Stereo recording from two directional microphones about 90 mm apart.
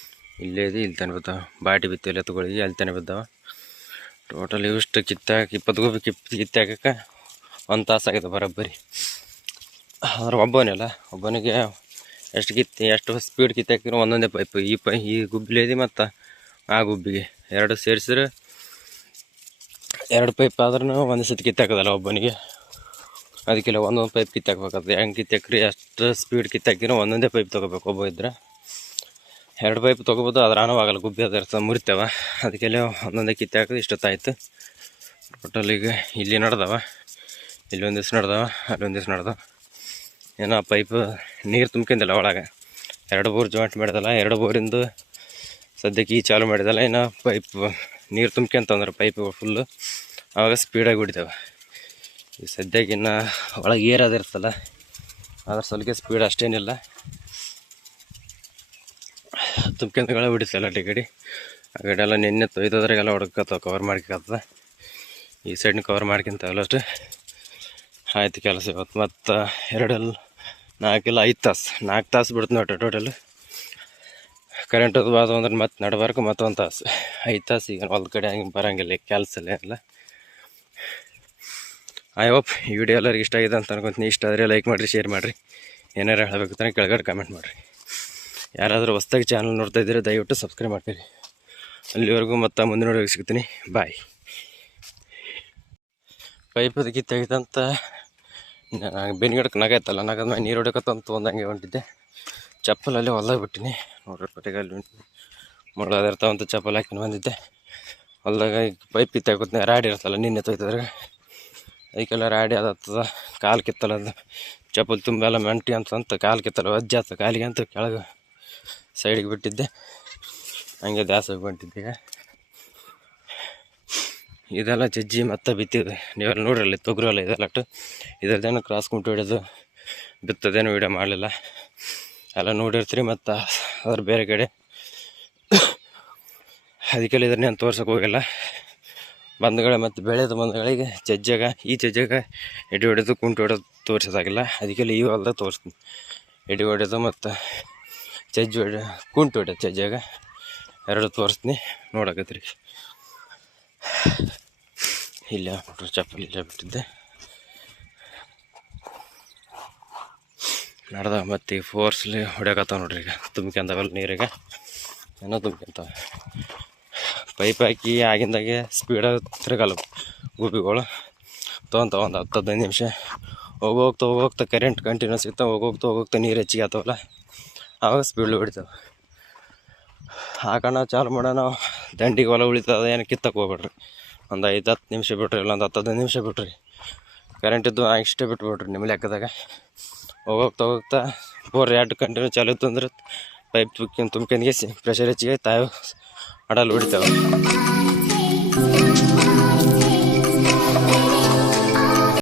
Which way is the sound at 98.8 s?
30° left (ahead or behind).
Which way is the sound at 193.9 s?
40° left (ahead or behind).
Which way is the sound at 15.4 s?
20° left (ahead or behind).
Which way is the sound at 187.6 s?
40° left (ahead or behind).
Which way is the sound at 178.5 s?
65° left (ahead or behind).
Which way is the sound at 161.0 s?
15° left (ahead or behind).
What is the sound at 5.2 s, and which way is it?
Speech, 20° left (ahead or behind).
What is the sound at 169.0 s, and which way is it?
Speech, 30° left (ahead or behind).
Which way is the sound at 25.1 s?
20° left (ahead or behind).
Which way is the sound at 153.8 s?
25° left (ahead or behind).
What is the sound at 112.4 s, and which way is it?
Speech, 40° left (ahead or behind).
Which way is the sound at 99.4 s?
25° left (ahead or behind).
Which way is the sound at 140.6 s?
50° left (ahead or behind).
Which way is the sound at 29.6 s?
35° left (ahead or behind).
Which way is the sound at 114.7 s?
20° left (ahead or behind).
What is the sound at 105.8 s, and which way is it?
Speech, 20° left (ahead or behind).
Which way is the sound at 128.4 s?
75° left (ahead or behind).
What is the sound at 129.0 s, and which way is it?
Speech, 65° left (ahead or behind).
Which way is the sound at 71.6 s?
40° left (ahead or behind).